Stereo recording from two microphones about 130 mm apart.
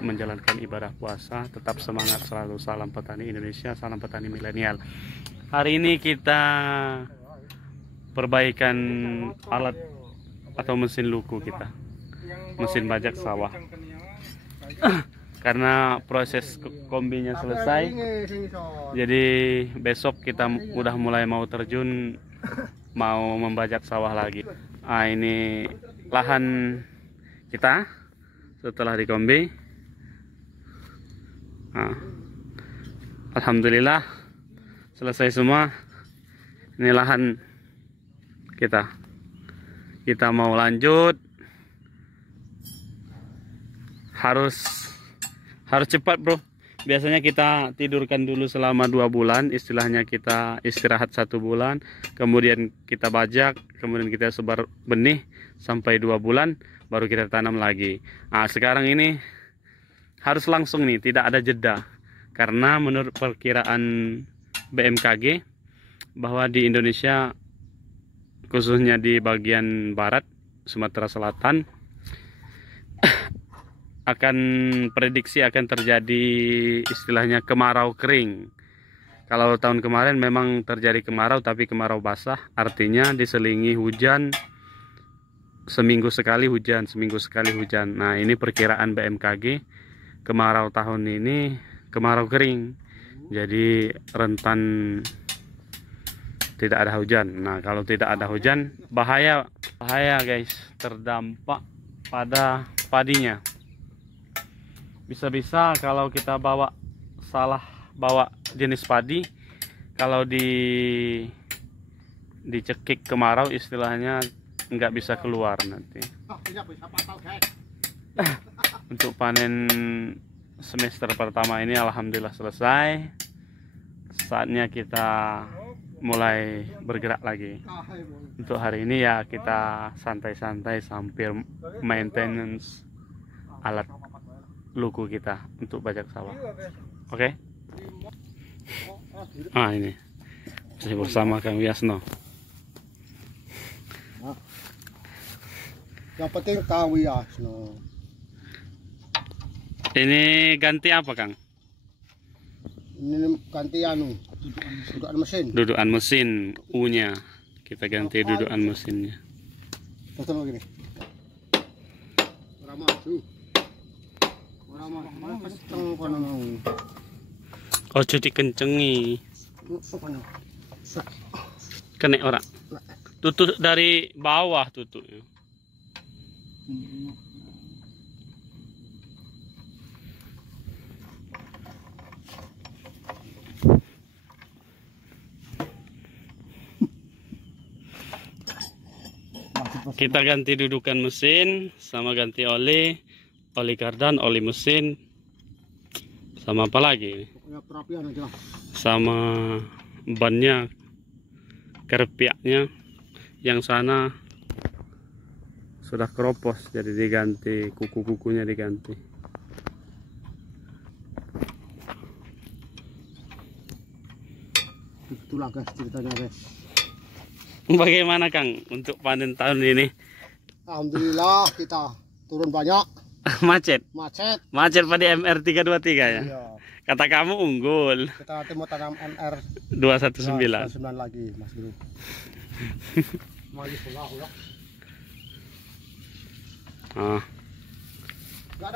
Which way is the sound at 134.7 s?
Centre (ahead or behind).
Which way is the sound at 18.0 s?
25° right (ahead or behind).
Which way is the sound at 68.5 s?
45° right (ahead or behind).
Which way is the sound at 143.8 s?
Centre (ahead or behind).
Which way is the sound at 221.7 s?
30° right (ahead or behind).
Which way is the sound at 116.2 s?
45° right (ahead or behind).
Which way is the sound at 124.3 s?
5° right (ahead or behind).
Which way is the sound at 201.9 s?
10° right (ahead or behind).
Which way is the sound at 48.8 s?
25° right (ahead or behind).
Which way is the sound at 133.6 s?
Centre (ahead or behind).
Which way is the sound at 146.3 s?
30° right (ahead or behind).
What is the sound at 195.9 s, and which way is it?
Vehicle, 35° right (ahead or behind).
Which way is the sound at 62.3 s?
40° right (ahead or behind).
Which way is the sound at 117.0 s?
50° right (ahead or behind).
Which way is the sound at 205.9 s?
25° right (ahead or behind).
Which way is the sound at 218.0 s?
Centre (ahead or behind).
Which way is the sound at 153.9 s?
20° right (ahead or behind).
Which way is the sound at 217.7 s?
15° left (ahead or behind).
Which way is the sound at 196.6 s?
25° right (ahead or behind).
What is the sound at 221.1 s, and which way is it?
Speech, 20° right (ahead or behind).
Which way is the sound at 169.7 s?
40° right (ahead or behind).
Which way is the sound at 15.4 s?
Centre (ahead or behind).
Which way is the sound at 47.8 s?
65° right (ahead or behind).